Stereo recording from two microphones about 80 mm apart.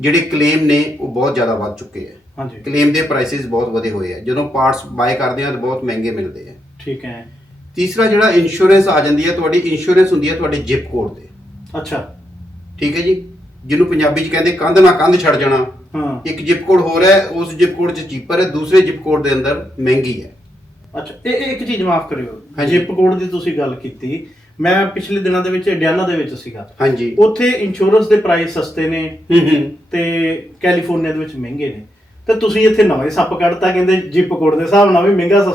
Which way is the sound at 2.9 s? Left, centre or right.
Centre.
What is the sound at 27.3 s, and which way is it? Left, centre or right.
Speech, centre.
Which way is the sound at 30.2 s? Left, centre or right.
Centre.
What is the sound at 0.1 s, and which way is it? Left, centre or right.
Speech, left.